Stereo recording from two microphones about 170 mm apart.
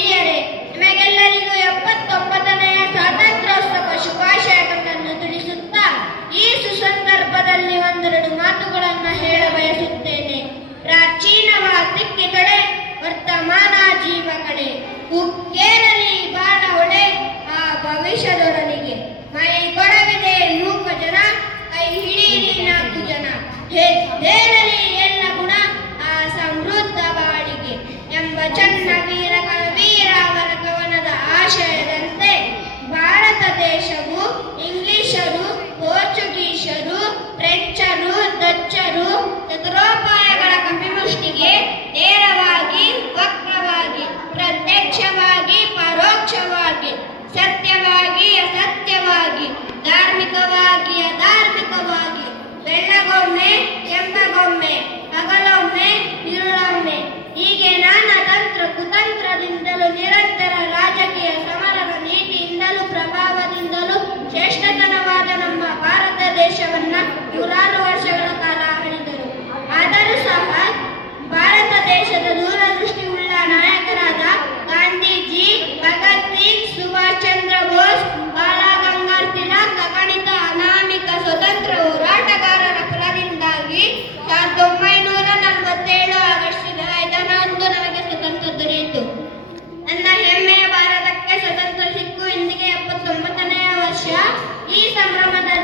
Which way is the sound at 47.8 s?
60° right (ahead or behind).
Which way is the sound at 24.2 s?
90° right.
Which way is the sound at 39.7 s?
75° right (ahead or behind).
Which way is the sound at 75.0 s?
90° right.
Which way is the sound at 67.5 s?
90° right.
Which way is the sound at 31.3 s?
80° right.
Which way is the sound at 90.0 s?
80° right.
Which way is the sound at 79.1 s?
85° right.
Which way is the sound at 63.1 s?
90° right.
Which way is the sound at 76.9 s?
90° right.